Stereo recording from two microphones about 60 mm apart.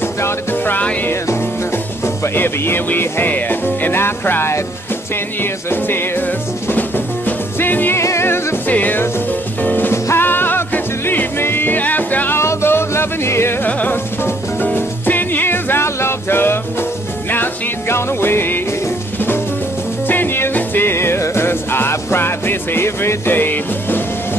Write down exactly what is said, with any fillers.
Started to crying for every year we had, and I cried ten years of tears. Ten years of tears. How could you leave me after all those loving years? Ten years I loved her, now she's gone away. Ten years of tears, I cried this every day.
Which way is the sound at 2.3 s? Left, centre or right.
Left.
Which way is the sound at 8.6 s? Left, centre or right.
Left.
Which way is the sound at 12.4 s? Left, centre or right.
Left.